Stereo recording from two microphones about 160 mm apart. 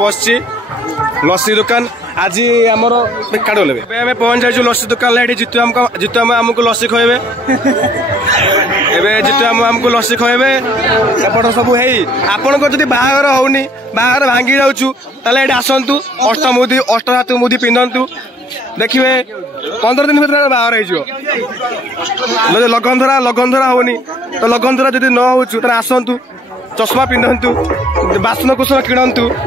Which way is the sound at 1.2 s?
10° right (ahead or behind).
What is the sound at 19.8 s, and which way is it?
A man's voice, 35° left (ahead or behind).